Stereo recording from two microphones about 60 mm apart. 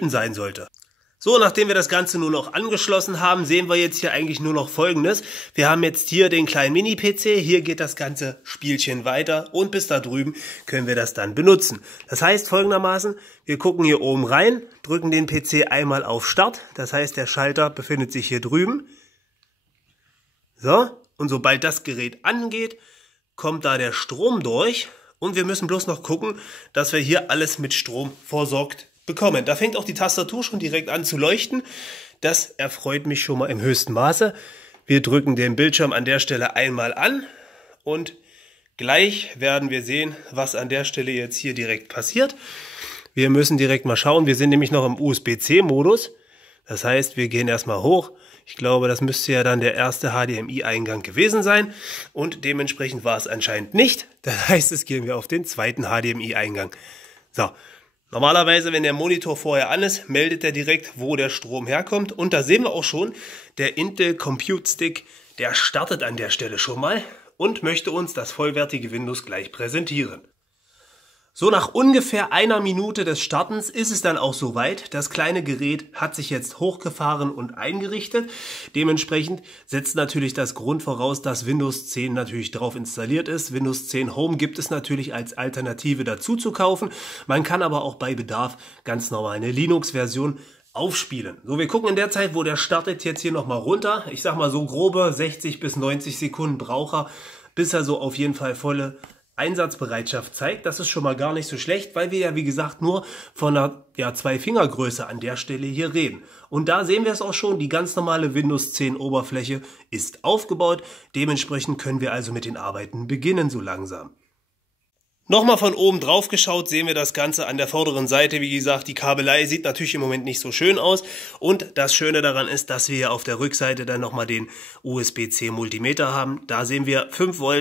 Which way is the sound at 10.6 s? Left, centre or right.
Right.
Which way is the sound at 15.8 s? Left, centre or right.
Right.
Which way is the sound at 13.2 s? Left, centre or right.
Right.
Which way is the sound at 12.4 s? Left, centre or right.
Right.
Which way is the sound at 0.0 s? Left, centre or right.
Centre.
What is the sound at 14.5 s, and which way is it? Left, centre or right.
Speech, right.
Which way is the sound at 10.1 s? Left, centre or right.
Right.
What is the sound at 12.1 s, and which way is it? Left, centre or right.
Speech, right.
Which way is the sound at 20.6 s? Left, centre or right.
Right.